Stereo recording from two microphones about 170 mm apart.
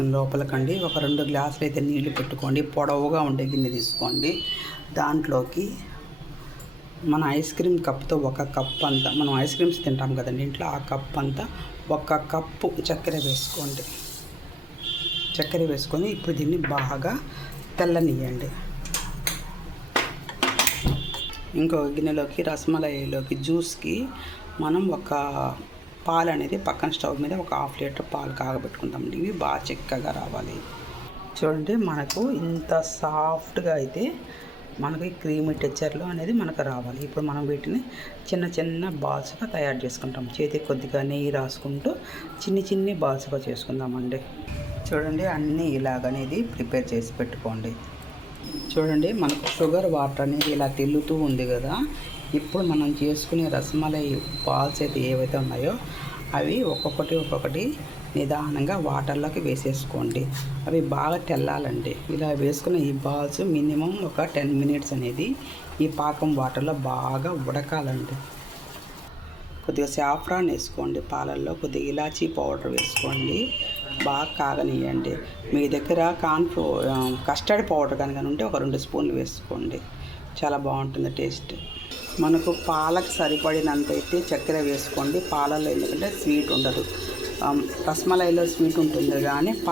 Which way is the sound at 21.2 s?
5° left (ahead or behind).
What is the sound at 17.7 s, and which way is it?
Speech, centre (ahead or behind).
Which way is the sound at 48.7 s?
Centre (ahead or behind).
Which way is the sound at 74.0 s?
5° right (ahead or behind).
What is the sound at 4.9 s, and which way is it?
Speech, 15° left (ahead or behind).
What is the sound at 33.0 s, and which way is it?
Speech, 20° right (ahead or behind).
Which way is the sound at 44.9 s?
5° right (ahead or behind).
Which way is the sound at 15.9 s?
15° left (ahead or behind).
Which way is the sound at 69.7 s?
Centre (ahead or behind).